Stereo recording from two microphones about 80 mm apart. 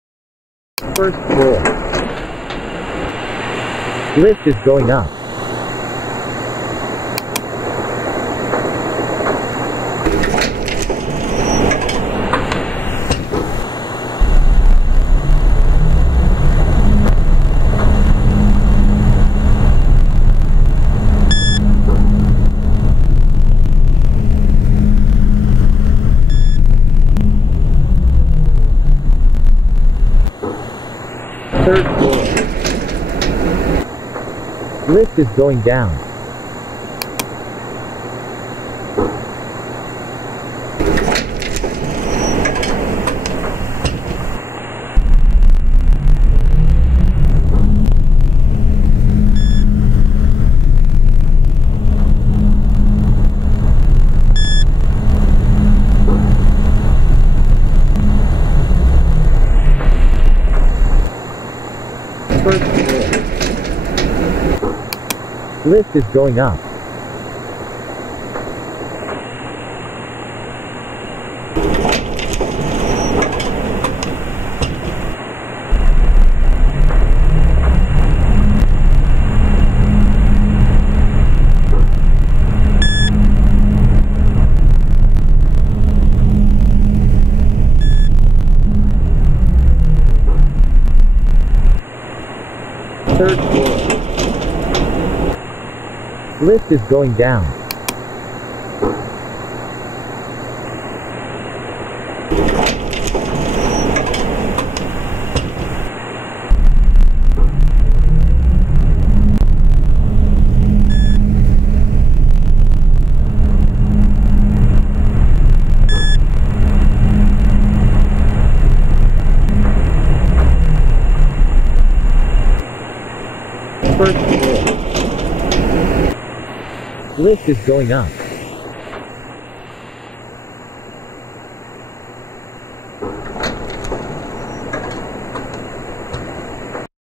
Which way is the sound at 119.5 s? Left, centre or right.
Right.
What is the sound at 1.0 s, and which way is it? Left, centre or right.
Speech, left.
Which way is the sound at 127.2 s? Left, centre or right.
Left.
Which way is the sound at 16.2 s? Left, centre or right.
Left.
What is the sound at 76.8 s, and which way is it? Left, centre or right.
Vehicle, right.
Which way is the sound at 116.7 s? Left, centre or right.
Right.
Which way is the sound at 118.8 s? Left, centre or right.
Right.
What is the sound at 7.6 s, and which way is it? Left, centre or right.
Vehicle, right.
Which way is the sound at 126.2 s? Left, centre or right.
Right.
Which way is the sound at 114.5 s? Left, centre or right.
Right.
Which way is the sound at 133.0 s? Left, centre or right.
Left.